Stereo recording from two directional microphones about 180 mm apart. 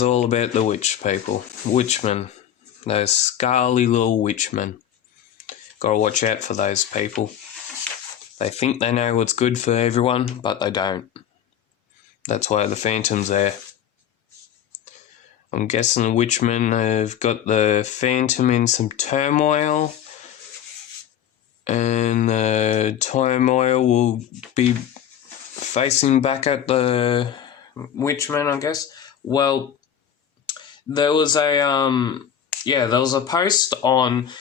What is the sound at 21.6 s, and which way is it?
Speech, 40° left (ahead or behind).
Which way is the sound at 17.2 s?
40° left (ahead or behind).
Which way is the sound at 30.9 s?
25° left (ahead or behind).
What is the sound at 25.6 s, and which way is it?
Speech, 35° left (ahead or behind).